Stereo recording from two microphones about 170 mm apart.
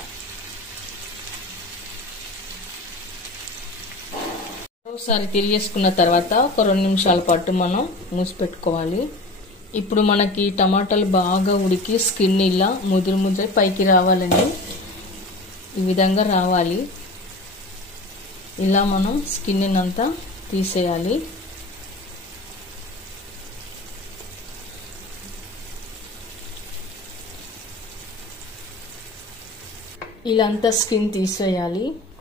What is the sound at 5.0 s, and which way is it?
A woman's voice, 50° left (ahead or behind).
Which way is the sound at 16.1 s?
45° left (ahead or behind).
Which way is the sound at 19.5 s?
45° left (ahead or behind).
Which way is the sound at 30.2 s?
25° left (ahead or behind).